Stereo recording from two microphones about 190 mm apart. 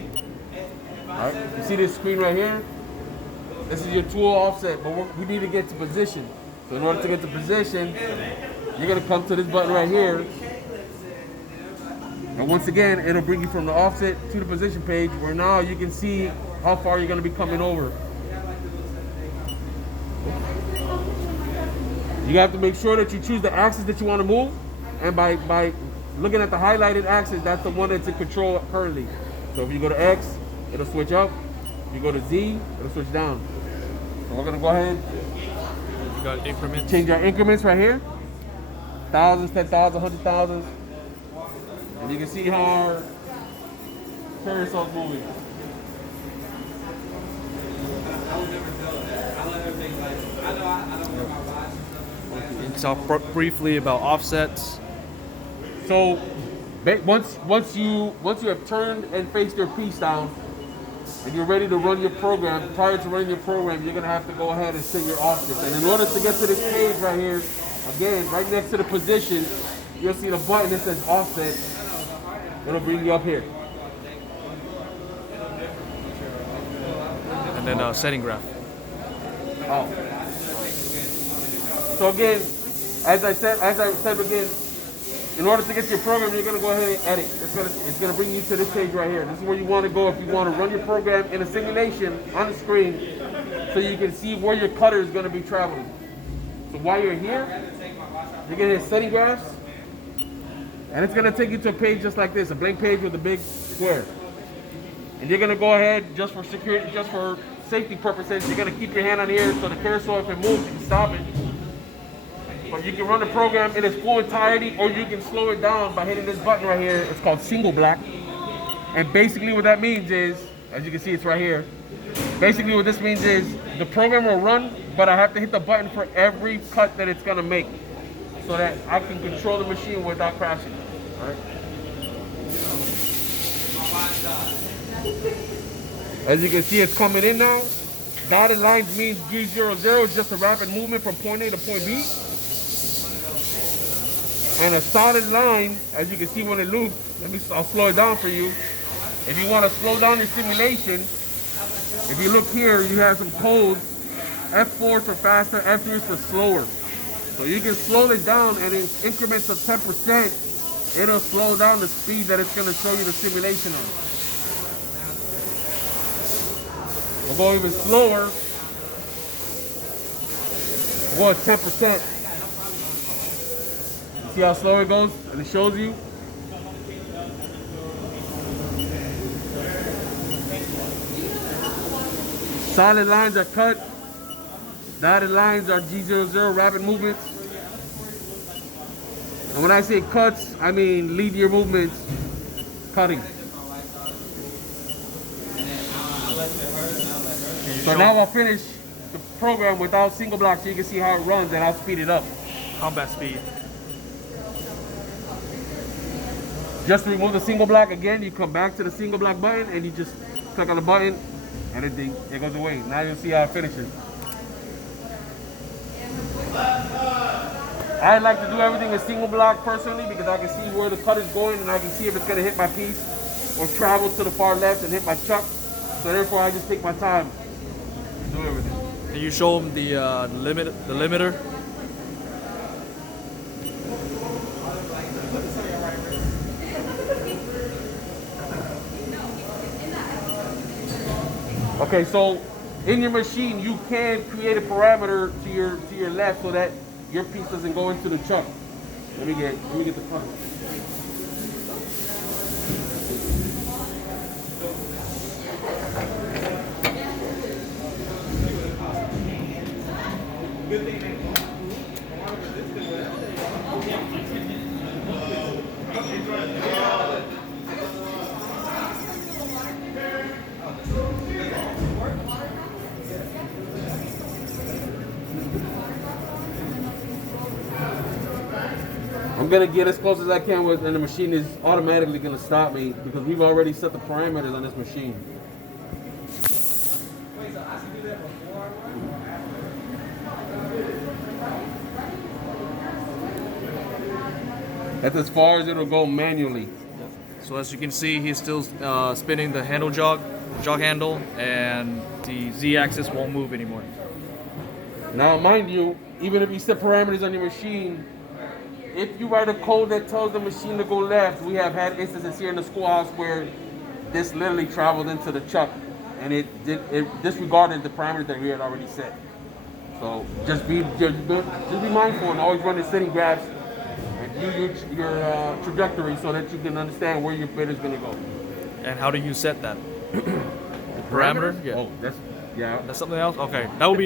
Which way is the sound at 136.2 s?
45° right (ahead or behind).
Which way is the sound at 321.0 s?
20° right (ahead or behind).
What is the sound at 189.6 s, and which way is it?
Speech, 55° right (ahead or behind).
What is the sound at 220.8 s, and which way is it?
Speech, 20° right (ahead or behind).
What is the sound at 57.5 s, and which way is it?
Speech, 30° right (ahead or behind).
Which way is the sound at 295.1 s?
70° right (ahead or behind).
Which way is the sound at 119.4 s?
60° right (ahead or behind).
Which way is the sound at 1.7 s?
35° right (ahead or behind).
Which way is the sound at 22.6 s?
30° right (ahead or behind).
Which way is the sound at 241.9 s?
20° right (ahead or behind).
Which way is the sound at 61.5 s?
20° right (ahead or behind).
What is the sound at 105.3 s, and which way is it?
A man's voice, 35° right (ahead or behind).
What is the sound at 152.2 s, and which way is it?
Speech, 60° right (ahead or behind).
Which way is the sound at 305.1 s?
60° right (ahead or behind).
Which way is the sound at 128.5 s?
20° right (ahead or behind).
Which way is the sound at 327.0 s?
Centre (ahead or behind).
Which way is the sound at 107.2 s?
20° right (ahead or behind).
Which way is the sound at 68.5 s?
30° right (ahead or behind).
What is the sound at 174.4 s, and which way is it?
Speech, 45° right (ahead or behind).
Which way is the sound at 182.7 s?
55° right (ahead or behind).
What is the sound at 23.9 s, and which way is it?
A man's voice, 40° right (ahead or behind).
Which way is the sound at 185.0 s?
55° right (ahead or behind).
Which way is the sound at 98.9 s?
30° right (ahead or behind).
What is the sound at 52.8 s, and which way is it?
Speech, 5° left (ahead or behind).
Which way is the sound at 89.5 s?
15° right (ahead or behind).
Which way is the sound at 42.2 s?
55° right (ahead or behind).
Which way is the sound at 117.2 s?
65° right (ahead or behind).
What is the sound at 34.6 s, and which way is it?
A man's voice, 10° right (ahead or behind).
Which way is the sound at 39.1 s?
55° right (ahead or behind).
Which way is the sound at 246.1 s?
10° right (ahead or behind).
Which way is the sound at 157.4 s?
55° right (ahead or behind).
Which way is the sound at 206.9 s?
45° right (ahead or behind).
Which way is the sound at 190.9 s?
55° right (ahead or behind).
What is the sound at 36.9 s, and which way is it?
Speech, 55° right (ahead or behind).